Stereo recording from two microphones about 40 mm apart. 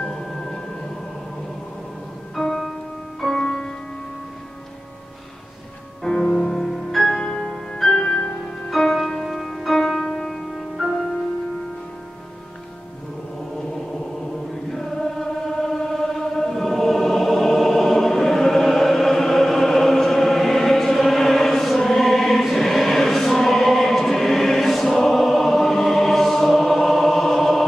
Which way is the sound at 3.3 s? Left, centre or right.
Centre.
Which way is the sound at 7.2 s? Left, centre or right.
Centre.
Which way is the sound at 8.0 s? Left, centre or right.
Left.